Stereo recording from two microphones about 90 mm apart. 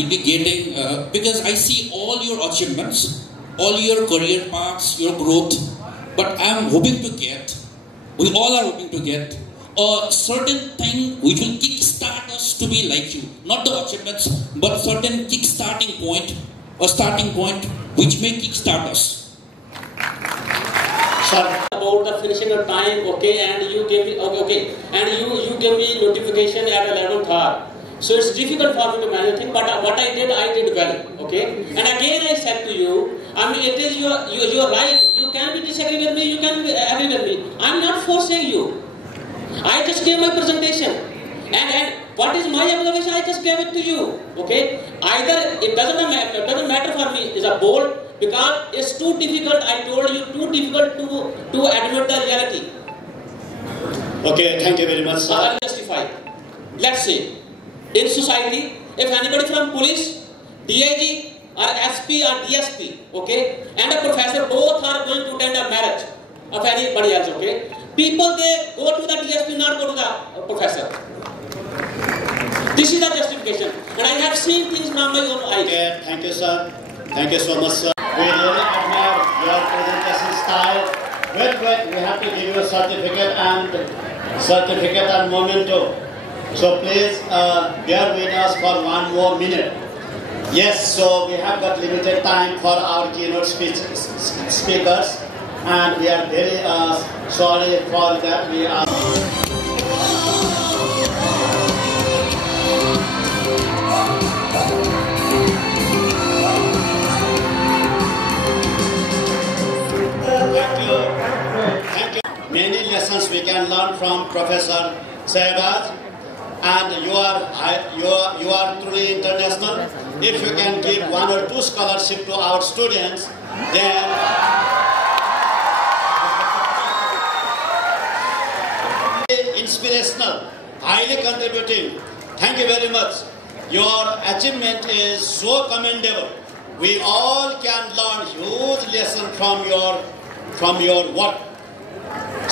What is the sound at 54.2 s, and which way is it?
A woman's voice, 60° left (ahead or behind).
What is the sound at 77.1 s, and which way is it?
A man's voice, 55° left (ahead or behind).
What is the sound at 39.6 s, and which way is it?
A woman's voice, 60° left (ahead or behind).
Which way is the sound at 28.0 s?
60° left (ahead or behind).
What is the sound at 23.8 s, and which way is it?
A man's voice, 65° left (ahead or behind).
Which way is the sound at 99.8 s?
50° left (ahead or behind).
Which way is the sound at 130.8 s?
25° left (ahead or behind).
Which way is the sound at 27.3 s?
60° left (ahead or behind).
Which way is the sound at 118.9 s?
25° left (ahead or behind).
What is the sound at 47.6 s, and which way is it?
A woman's voice, 60° left (ahead or behind).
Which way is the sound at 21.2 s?
80° left.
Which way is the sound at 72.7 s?
60° left (ahead or behind).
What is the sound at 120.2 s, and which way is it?
A man's voice, 25° left (ahead or behind).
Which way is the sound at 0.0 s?
90° left.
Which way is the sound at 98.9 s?
55° left (ahead or behind).